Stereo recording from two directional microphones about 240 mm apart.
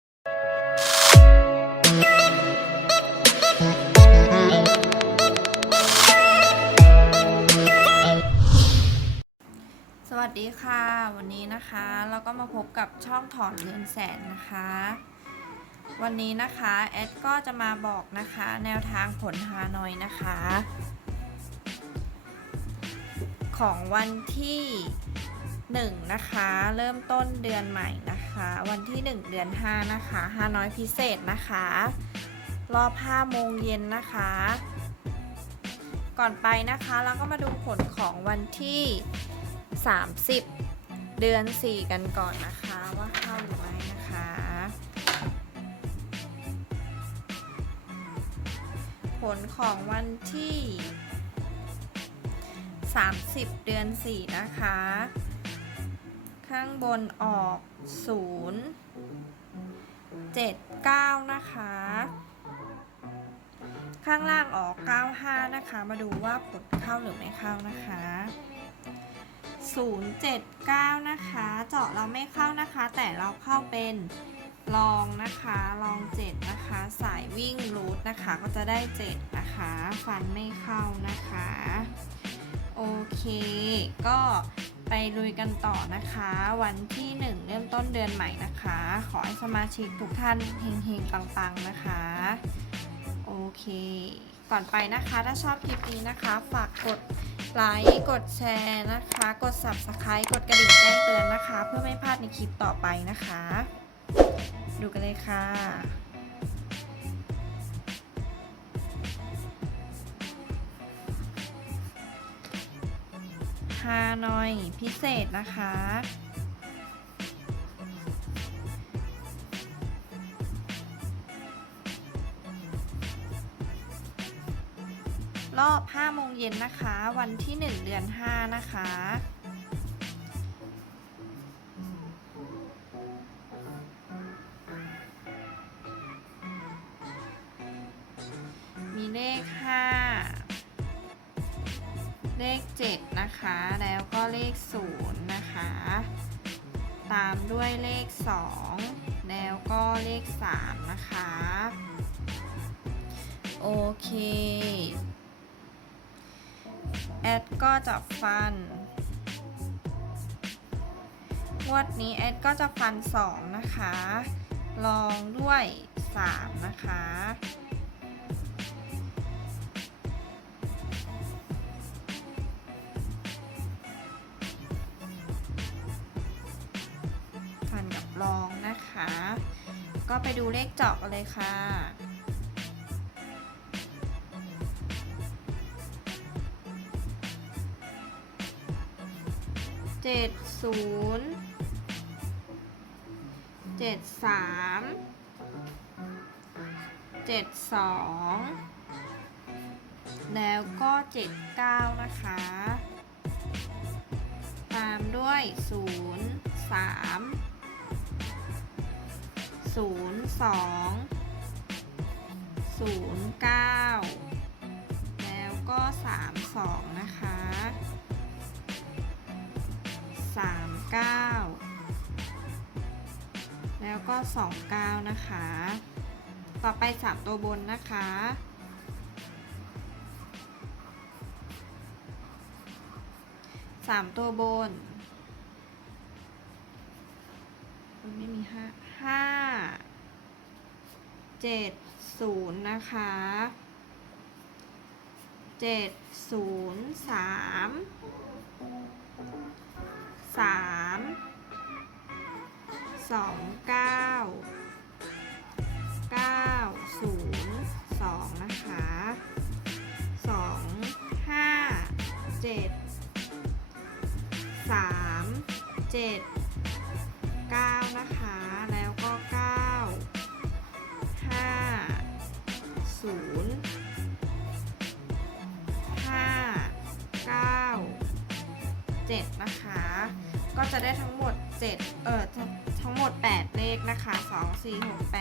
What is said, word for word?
สวัสดีค่ะวันนี้นะคะเราก็มาพบกับช่องถอนเงินแสนนะคะวันนี้นะคะแอดก็จะมาบอกนะคะแนวทางผลฮานอยนะคะของวันที่หนึ่งนะคะเริ่มต้นเดือนใหม่นะคะวันที่หนึ่งเดือนห้านะคะฮานอยพิเศษนะคะรอบห้าโมงเย็นนะคะก่อนไปนะคะเราก็มาดูผลของวันที่สามสิบเดือนสี่กันก่อนนะคะว่าเข้าหรือไม่นะคะผลของวันที่สามสิบเดือนสี่นะคะข้างบนออกศูนย์เจ็ดเก้านะคะข้างล่างออกเก้าห้านะคะมาดูว่าผลเข้าหรือไม่เข้านะคะศูนย์เจ็ดเก้านะคะเจาะเราไม่เข้านะคะแต่เราเข้าเป็นลองนะคะลองเจ็ดนะคะสายวิ่งรูทนะคะก็จะได้เจ็ดนะคะฟันไม่เข้านะคะโอเคก็ไปลุยกันต่อนะคะวันที่หนึ่งเริ่มต้นเดือนใหม่นะคะขอให้สมาชิกทุกท่านเฮงๆปังๆนะคะโอเคก่อนไปนะคะถ้าชอบคลิปนี้นะคะฝากกดไลค์กดแชร์นะคะกด ซับสไครบ์ กดกระดิ่งแจ้งเตือนนะคะเพื่อไม่พลาดในคลิปต่อไปนะคะดูกันเลยค่ะฮานอยพิเศษนะคะรอบห้าโมงเย็นนะคะวันที่หนึ่งเดือนห้านะคะมีเลขห้าเลขเจ็ดนะคะแล้วก็เลขศูนย์นะคะตามด้วยเลขสองแล้วก็เลขสามนะคะโอเคแอดก็จะฟันงวดนี้แอดก็จะฟันสองนะคะลองด้วยสามนะคะฟันกับลองนะคะก็ไปดูเลขเจาะกันเลยค่ะเจ็ดศูนย์เจ็ดสามเจ็ดสองแล้วก็เจ็ดเก้านะคะตามด้วยศูนย์สามศูนย์สองศูนย์เก้าแล้วก็สามสองนะคะสามเก้าแล้วก็สองเก้านะคะต่อไปสามตัวบนนะคะสามตัวบนไม่มีห้าห้าเจ็ดศูนย์นะคะเจ็ดศูนย์สามสามสองเก้าเก้าศูนย์สองนะคะสองห้าเจ็ดสามเจ็ดเก้านะคะแล้วก็เก้าห้าศูนย์ห้าเก้าเจ็ดนะคะก็จะได้ทั้งหมดเจ็ดเอ่อทั้งหมดแปดเลขนะคะสอง สี่ หก แปด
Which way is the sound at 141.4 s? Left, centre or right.
Centre.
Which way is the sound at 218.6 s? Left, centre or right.
Centre.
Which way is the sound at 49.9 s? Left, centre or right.
Right.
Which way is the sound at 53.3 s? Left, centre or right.
Right.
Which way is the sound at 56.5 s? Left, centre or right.
Right.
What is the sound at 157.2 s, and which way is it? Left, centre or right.
Music, right.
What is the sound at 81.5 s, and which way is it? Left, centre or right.
A woman's voice, right.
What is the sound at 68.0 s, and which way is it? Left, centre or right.
A woman's voice, right.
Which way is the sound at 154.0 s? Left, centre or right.
Right.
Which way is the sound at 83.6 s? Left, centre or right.
Right.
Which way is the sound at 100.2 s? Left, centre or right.
Centre.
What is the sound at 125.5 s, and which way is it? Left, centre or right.
Speech, right.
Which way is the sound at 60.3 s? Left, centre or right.
Right.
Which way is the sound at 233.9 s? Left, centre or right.
Right.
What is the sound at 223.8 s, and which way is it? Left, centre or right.
A woman's voice, right.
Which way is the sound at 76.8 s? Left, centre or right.
Right.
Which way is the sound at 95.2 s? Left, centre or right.
Right.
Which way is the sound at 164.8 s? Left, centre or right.
Right.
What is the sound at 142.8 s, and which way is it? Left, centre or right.
A woman's voice, right.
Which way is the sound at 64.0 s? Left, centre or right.
Right.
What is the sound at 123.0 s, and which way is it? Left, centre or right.
Music, centre.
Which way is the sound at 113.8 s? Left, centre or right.
Right.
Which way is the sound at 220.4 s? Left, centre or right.
Right.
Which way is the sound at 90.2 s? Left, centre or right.
Right.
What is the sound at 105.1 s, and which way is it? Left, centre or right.
A woman's voice, right.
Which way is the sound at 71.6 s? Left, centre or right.
Right.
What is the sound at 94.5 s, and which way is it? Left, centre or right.
A woman's voice, right.